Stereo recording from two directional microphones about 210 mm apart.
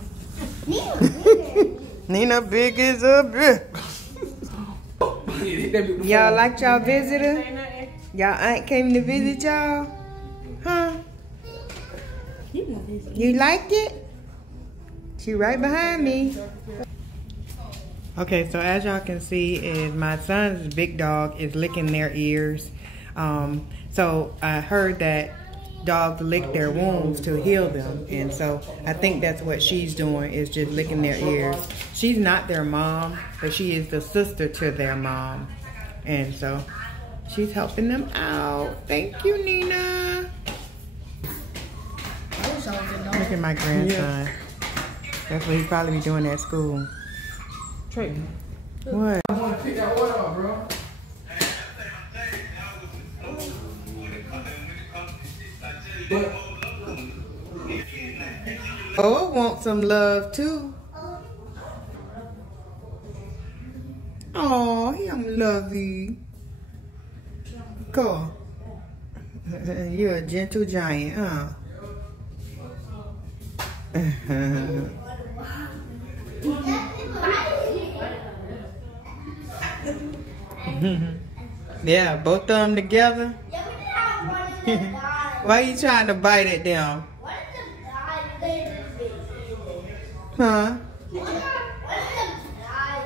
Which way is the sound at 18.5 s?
5° right (ahead or behind).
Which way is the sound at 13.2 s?
5° right (ahead or behind).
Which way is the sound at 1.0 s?
15° left (ahead or behind).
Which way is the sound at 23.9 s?
5° right (ahead or behind).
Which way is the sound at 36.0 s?
15° right (ahead or behind).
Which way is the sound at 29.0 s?
15° right (ahead or behind).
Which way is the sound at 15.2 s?
Centre (ahead or behind).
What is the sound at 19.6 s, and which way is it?
A woman's voice, 5° right (ahead or behind).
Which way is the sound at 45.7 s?
10° right (ahead or behind).